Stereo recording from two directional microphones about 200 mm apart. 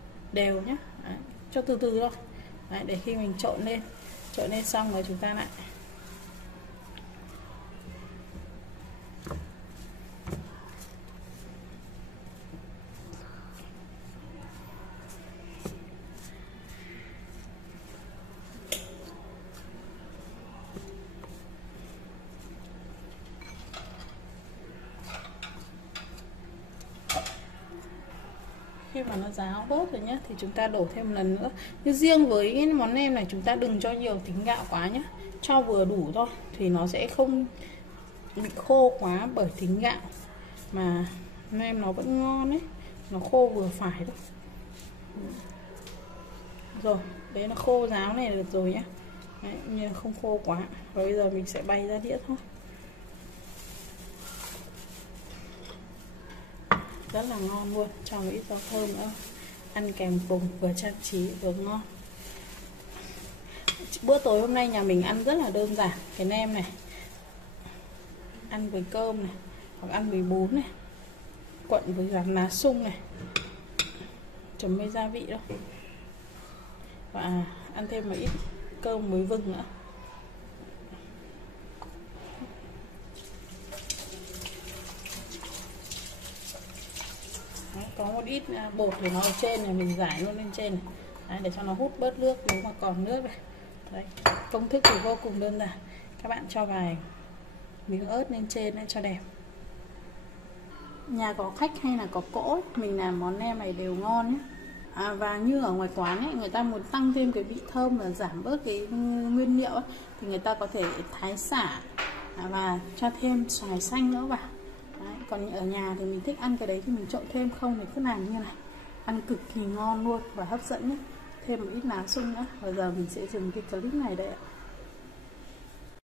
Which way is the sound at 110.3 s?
20° left (ahead or behind).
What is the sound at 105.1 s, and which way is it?
A woman's voice, 15° left (ahead or behind).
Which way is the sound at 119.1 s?
15° left (ahead or behind).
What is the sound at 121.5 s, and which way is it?
A woman's voice, 15° left (ahead or behind).